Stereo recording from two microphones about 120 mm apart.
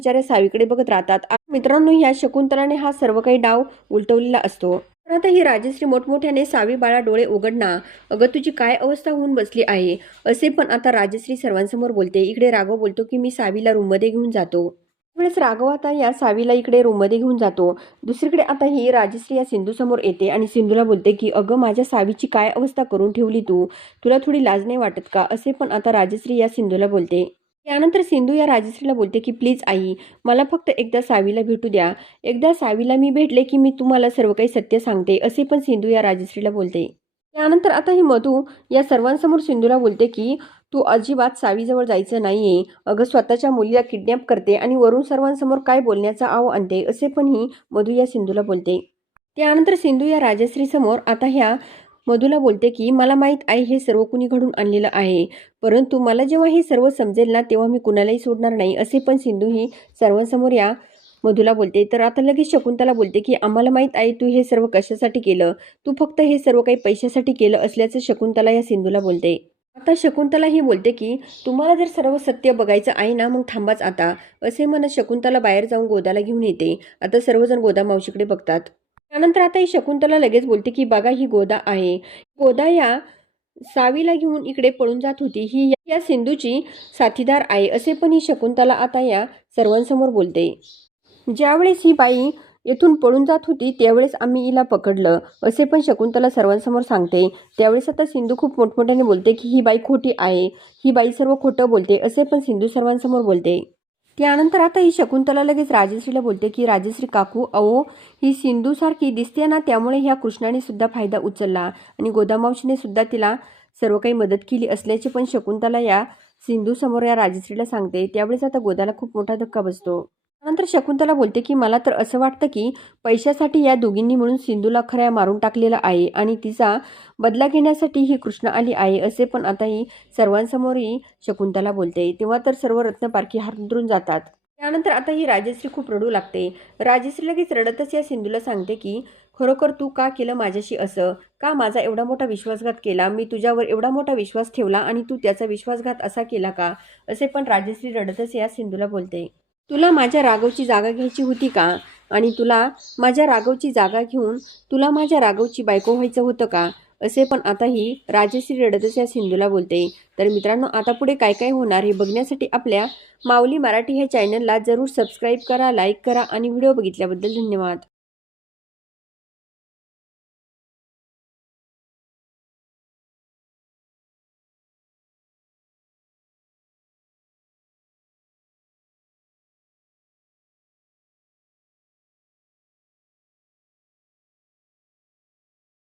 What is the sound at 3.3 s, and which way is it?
Speech, 65° right (ahead or behind).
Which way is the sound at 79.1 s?
60° right (ahead or behind).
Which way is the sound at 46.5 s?
40° right (ahead or behind).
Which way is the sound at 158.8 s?
55° right (ahead or behind).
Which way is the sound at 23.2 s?
50° right (ahead or behind).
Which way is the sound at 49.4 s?
60° right (ahead or behind).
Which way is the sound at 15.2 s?
45° right (ahead or behind).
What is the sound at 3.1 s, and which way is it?
Speech, 45° right (ahead or behind).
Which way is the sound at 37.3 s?
45° right (ahead or behind).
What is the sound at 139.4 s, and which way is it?
A woman's voice, 65° right (ahead or behind).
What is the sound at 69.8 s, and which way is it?
Speech, 70° right (ahead or behind).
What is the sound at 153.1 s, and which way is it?
Speech, 60° right (ahead or behind).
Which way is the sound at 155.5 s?
80° right.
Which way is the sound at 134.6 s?
70° right (ahead or behind).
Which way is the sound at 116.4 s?
45° right (ahead or behind).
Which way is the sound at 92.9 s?
35° right (ahead or behind).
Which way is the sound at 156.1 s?
60° right (ahead or behind).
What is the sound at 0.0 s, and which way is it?
A woman's voice, 60° right (ahead or behind).